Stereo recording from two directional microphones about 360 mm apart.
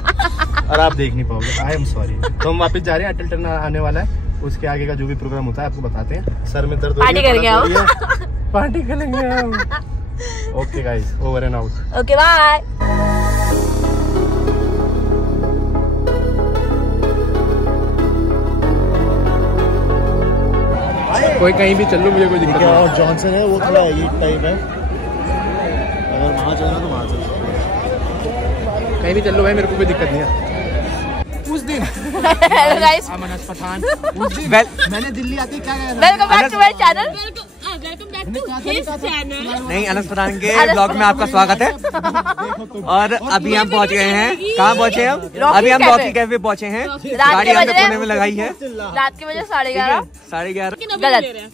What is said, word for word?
और आप देख नहीं पाओगे, आई एम सॉरी। तो हम वापस जा रहे हैं, अटल टनल आने वाला है, उसके आगे का जो भी प्रोग्राम होता है आपको बताते हैं। सर में दर्द हो रही है, पार्टी करेंगे, पार्टी करेंगे। Okay guys, over and out. Okay bye. कोई कहीं भी चल लो, मुझे कोई दिक्कत नहीं। और जॉनसन है वो थोड़ा ये टाइप है, अगर वहाँ चलना तो वहाँ चल, कहीं भी चल लो भाई, मेरे को कोई दिक्कत नहीं है। उस दिन अमनस पठान, उस दिन मैंने दिल्ली आके क्या कहा, welcome back to my channel, welcome back to his channel. नहीं, अनस पठान के ब्लॉग में आपका स्वागत है। और अभी हम पहुंच गए हैं, कहाँ पहुंचे हम? अभी हम रॉकी कैफे पहुंचे हैं, गाड़ी हमने कोने में लगाई है। रात के बजे साढ़े ग्यारह साढ़े ग्यारह गलत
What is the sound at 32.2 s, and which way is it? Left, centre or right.
Speech, centre.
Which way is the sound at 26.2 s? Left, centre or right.
Centre.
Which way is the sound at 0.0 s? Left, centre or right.
Centre.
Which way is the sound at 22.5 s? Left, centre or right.
Left.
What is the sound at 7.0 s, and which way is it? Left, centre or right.
Speech, centre.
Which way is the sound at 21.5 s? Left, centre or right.
Centre.